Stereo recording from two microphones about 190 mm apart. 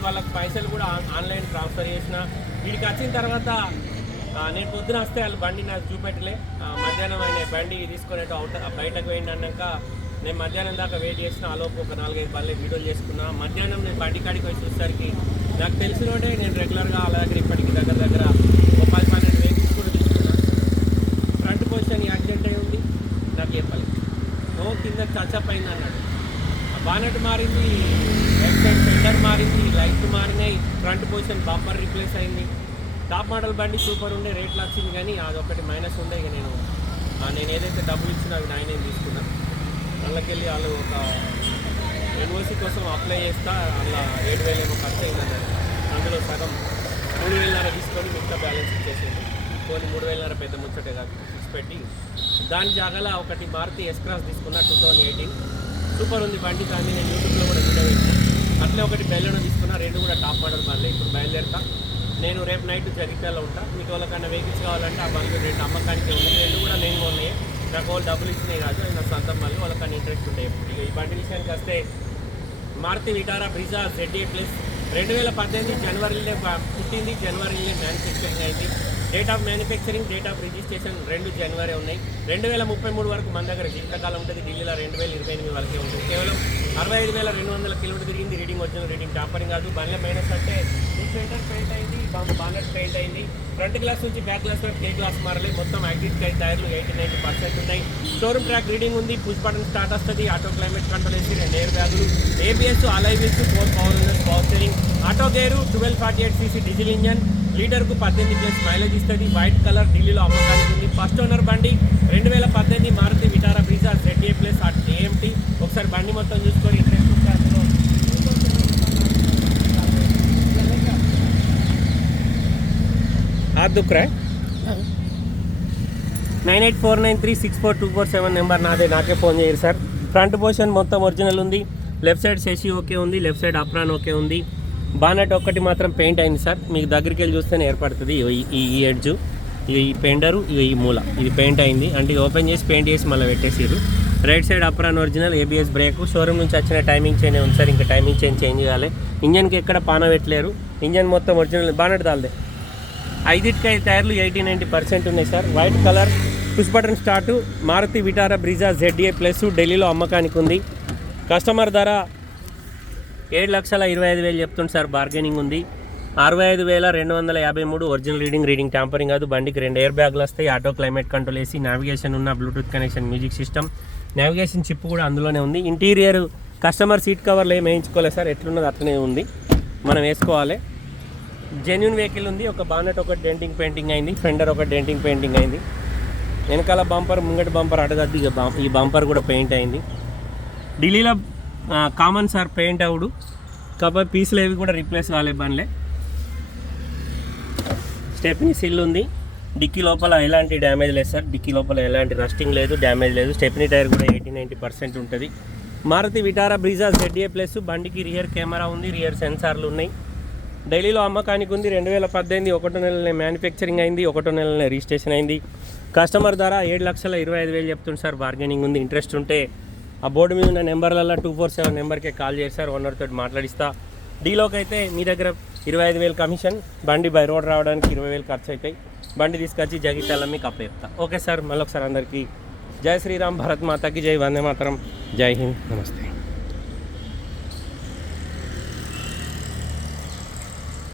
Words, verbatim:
వాళ్ళకి పైసలు కూడా ఆన్లైన్ ట్రాన్స్ఫర్ చేసిన. వీడికి వచ్చిన తర్వాత నేను పొద్దున వస్తే వాళ్ళు బండి నాకు చూపెట్టలే. మధ్యాహ్నం ఆయన బండి తీసుకునేట్టు అవుట్ బయటకు పోయింది అన్నాక నేను మధ్యాహ్నం దాకా వెయిట్ చేసిన. ఆలోపు ఒక నాలుగైదు బళ్ళే వీడియోలు చేసుకున్నా. మధ్యాహ్నం నేను బండి కాడికి వచ్చి చూసేసరికి నాకు తెలిసినోడే నేను రెగ్యులర్గా వాళ్ళ దగ్గర ఇప్పటికి దగ్గర దగ్గర ఒక పది పన్నెండు వెహికల్స్ కూడా తీసుకున్నాను. ఫ్రంట్ పొజిషన్ యాక్సిడెంట్ అయి ఉంది, నాకు చెప్పాలి. ఓ కింద టచ్అప్ అయింది అన్నాడు. బానెట్ మారింది, రైట్ సైడ్ ఫెండర్ మారింది, లైట్లు మారినాయి, ఫ్రంట్ పొజిషన్ బంపర్ రీప్లేస్ అయింది. టాప్ మోడల్ బండి సూపర్ ఉండే, రేట్లు వచ్చింది కానీ అదొకటి మైనస్ ఉండే. ఇక నేను నేను ఏదైతే డబ్బులు ఇచ్చినా అవి నాయన తీసుకున్నా. వాళ్ళకెళ్ళి వాళ్ళు ఒక యూనివర్సిటీ కోసం అప్లై చేస్తా, అలా ఏడు వేలు ఏమో ఖర్చు అయిందన్నాడు. అందులో సగం మూడు వేలన్నర తీసుకొని మిగతా బ్యాలెన్స్ ఇచ్చేసింది. పోనీ మూడు వేలన్నర పెద్ద ముచ్చటే కాదు పెట్టి దాని జాగాలో ఒకటి మారుతి ఎస్ క్రాస్ తీసుకున్నా టూ థౌజండ్ ఎయిటీన్ సూపర్ ఉంది బండి. కానీ నేను యూట్యూబ్లో కూడా వీడియో పెట్టాను. అట్లే ఒకటి బెల్లెనో తీసుకున్నా, రెండు కూడా టాప్ మోడల్ బండ్లే. ఇప్పుడు బయలుదేరుతా. నేను రేపు నైట్ జగిత్యాలలో ఉంటా. మీకు వాళ్ళకన్నా వెహికల్స్ కావాలంటే ఆ బండ్లు రెండు అమ్మకానికి ఉన్నాయి. రెండు కూడా నేను ఉన్నాయి. నాకు వాళ్ళు డబ్బులు ఇచ్చినాయి కాదు, అది నా సొంతం మళ్ళీ వాళ్ళకన్నా ఇంట్రెస్ట్ ఉంటాయి. ఇక ఈ బండి విషయానికి వస్తే Maruti Vitara Brezza ZA plus రెండు వేల పద్దెనిమిది జనవరిలో పుట్టింది, జనవరిలో మ్యానుఫ్యాక్చరింగ్ అయింది. Date of manufacturing, date of registration రెండు జనవరి ఉన్నాయి. రెండు వేల ముప్పై మూడు వరకు మన దగ్గర జీవితకాలం ఉంటుంది. ఢిల్లీలో రెండు వేల ఇరవై ఎనిమిది వరకే ఉంటుంది. కేవలం అరవై ఐదు వేల రెండు వందల కిలోమీటర్ తిరిగింది. రీడింగ్ వచ్చిన రీడింగ్ టాపరింగ్ కాదు. బండ్ల మైనస్ అంటే సెంటర్ పెయింట్ అయింది, బానెట్ పెయింట్ అయింది. ఫ్రంట్ గ్లాస్ నుంచి బ్యాక్ గ్లాస్ వరకు ఏ గ్లాస్ మారలేదు. మొత్తం యాక్టివ్ కై టైర్లు ఎయిటీ నైన్టీ పర్సెంట్ ఉన్నాయి. షోరూమ్ ట్రాక్ రీడింగ్ ఉంది. పుష్ బటన్ స్టార్ట్ వస్తుంది. ఆటో క్లైమేట్ కంట్రోల్ వేసి రెండు ఎయిర్ బ్యాగులు, ఏబిఎస్, అలై wheels, four power Windows, power steering, auto gear, twelve forty eight CC diesel engine, లీటర్కు పద్దెనిమిది ప్లస్ మైలేజ్ ఇస్తుంది. వైట్ కలర్ ఢిల్లీలో అమ్మకానికి ఉంది. ఫస్ట్ ఓనర్ బండి రెండు వేల పద్దెనిమిది Maruti Vitara Brezza ZA plus AMT. ఒకసారి బండి మొత్తం చూసుకొని ఇంట్రెస్ట్ ఉంటే అందులో हाथ दुख रहा है. Nine eight four nine three six four two four seven number నాదే, నాకే ఫోన్ చేయరు సార్. ఫ్రంట్ పోర్షన్ మొత్తం ఒరిజినల్ ఉంది. లెఫ్ట్ సైడ్ సెసి ఓకే ఉంది, లెఫ్ట్ సైడ్ అప్రాన్ ఓకే ఉంది. బానెట్ ఒక్కటి మాత్రం పెయింట్ అయింది సార్. మీకు దగ్గరికి వెళ్ళి చూస్తేనే ఏర్పడుతుంది. ఈ ఈ ఎడ్జు, ఈ పెండరు, ఈ మూల, ఇది పెయింట్ అయింది. అంటే ఓపెన్ చేసి పెయింట్ చేసి మళ్ళీ పెట్టేసారు. Right side apron original, ABS brake. Showroom నుంచి వచ్చిన టైమింగ్ చైన్ ఉంది సార్. ఇంకా టైమింగ్ చైన్ చేంజ్ చేయాలి. ఇంజన్కి ఎక్కడ పాన పెట్టలేరు. ఇంజన్ మొత్తం ఒరిజినల్. బానెట్ దాల్దే. ఐదిటికాయ టైర్లు ఎయిటీ నైంటీ పర్సెంట్ ఉన్నాయి sir. White colour, push button start. Maruti Vitara Brezza ZA plus ఢిల్లీలో అమ్మకానికి ఉంది. కస్టమర్ ధర ఏడు లక్షల ఇరవై ఐదు వేలు చెప్తుంది సార్. బార్గెనింగ్ ఉంది. అరవై ఐదు వేల రెండు వందల యాభై మూడు ఒరిజినల్ రీడింగ్, రీడింగ్ ట్యాంపరింగ్ కాదు. బండికి రెండు ఎయిర్ బ్యాగులు వస్తాయి. ఆటో క్లైమేట్ కంట్రోల్ వేసి, నావిగేషన్ ఉన్న, Bluetooth connection, music system, navigation chip కూడా అందులోనే ఉంది. ఇంటీరియర్ కస్టమర్ సీట్ కవర్లు ఏం వేయించుకోలేదు సార్. ఎట్లున్నది అట్లనే ఉంది, మనం వేసుకోవాలి. జెన్యున్ వెహికల్ ఉంది. ఒక బానెట్ ఒకటి డెంటింగ్ పెయింటింగ్ అయింది. ఫెండర్ ఒకటి డెంటింగ్ పెయింటింగ్ అయింది. వెనకాల బంపర్, ముంగటి బంపర్ అడగద్దు. ఇక ఈ బంపర్ కూడా పెయింట్ అయింది. ఢిల్లీలో కామన్ సార్ పెయింట్ అవుడు, కాబట్టి పీసులు ఏవి కూడా రీప్లేస్ కాలే బండ్లే. స్టెప్నీ సిల్ ఉంది. డిక్కీ లోపల ఎలాంటి డ్యామేజ్ లేదు సార్. డిక్కీ లోపల ఎలాంటి రస్టింగ్ లేదు, డ్యామేజ్ లేదు. స్టెప్నీ టైర్ కూడా ఎయిటీ నైంటీ పర్సెంట్ ఉంటుంది. Maruti Vitara Brezza ZA plus బండికి రియర్ కెమెరా ఉంది, రియర్ సెన్సార్లు ఉన్నాయి. ఢిల్లీలో అమ్మకానికి ఉంది. రెండు వేల పద్దెనిమిది ఒకటో నెలనే మ్యానుఫ్యాక్చరింగ్ అయింది, ఒకటో నెలనే రిజిస్ట్రేషన్ అయింది. కస్టమర్ ధర ఏడు లక్షల ఇరవై ఐదు వేలు చెప్తుంది సార్. బార్గెనింగ్ ఉంది. ఇంట్రెస్ట్ ఉంటే ఆ బోర్డు మీద ఉన్న నెంబర్లలో టూ ఫోర్ సెవెన్ నెంబర్కే కాల్ చేశారు. ఓనర్తో మాట్లాడిస్తా. డీలోకి అయితే మీ దగ్గర ఇరవై ఐదు వేలు కమిషన్. బండి బై రోడ్ రావడానికి ఇరవై వేలు ఖర్చు అవుతాయి. బండి తీసుకొచ్చి జగిత్యాల మీకు అప్పు చెప్తా. Okay sir. మళ్ళీ ఒకసారి అందరికీ జై శ్రీరామ్, భారత్ మాతాకి జై, వందే మాతరం, జై హింద్, నమస్తే.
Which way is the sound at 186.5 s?
10° left (ahead or behind).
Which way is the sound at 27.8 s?
40° left (ahead or behind).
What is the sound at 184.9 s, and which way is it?
Speech, 10° left (ahead or behind).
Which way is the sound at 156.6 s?
10° left (ahead or behind).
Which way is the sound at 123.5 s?
55° left (ahead or behind).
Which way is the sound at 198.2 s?
5° left (ahead or behind).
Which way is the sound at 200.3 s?
15° left (ahead or behind).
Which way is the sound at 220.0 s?
20° left (ahead or behind).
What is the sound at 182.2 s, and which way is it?
Speech, 15° right (ahead or behind).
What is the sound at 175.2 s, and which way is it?
Speech, 20° left (ahead or behind).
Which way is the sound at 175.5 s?
5° left (ahead or behind).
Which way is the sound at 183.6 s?
Centre (ahead or behind).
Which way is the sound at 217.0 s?
Centre (ahead or behind).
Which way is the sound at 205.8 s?
15° left (ahead or behind).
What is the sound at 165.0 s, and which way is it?
Speech, 10° left (ahead or behind).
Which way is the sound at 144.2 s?
5° left (ahead or behind).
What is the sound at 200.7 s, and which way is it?
Speech, 5° right (ahead or behind).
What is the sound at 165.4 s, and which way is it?
Speech, 5° right (ahead or behind).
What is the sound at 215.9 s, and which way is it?
Speech, 20° left (ahead or behind).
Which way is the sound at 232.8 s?
5° left (ahead or behind).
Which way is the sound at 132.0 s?
20° left (ahead or behind).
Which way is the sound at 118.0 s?
45° left (ahead or behind).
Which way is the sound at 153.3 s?
5° left (ahead or behind).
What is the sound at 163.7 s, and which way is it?
Speech, centre (ahead or behind).